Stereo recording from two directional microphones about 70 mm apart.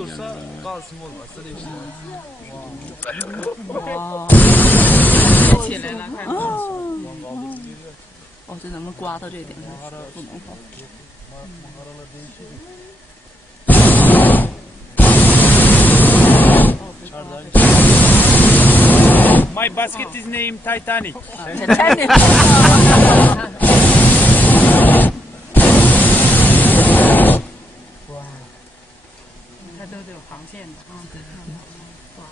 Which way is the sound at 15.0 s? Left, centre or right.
Left.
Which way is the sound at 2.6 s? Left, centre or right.
Left.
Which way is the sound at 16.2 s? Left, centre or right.
Left.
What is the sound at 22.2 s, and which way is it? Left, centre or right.
Snake, left.